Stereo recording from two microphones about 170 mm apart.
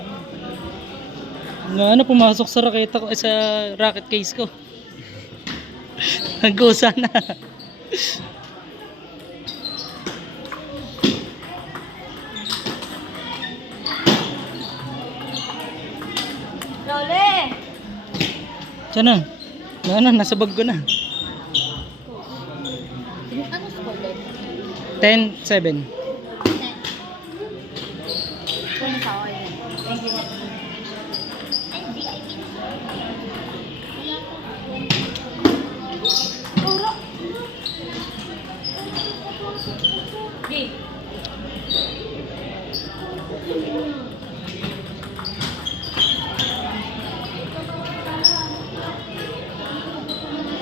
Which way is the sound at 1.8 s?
45° right (ahead or behind).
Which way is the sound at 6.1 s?
20° right (ahead or behind).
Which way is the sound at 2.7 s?
40° right (ahead or behind).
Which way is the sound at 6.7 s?
15° right (ahead or behind).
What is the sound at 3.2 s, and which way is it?
Speech, centre (ahead or behind).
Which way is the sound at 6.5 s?
5° right (ahead or behind).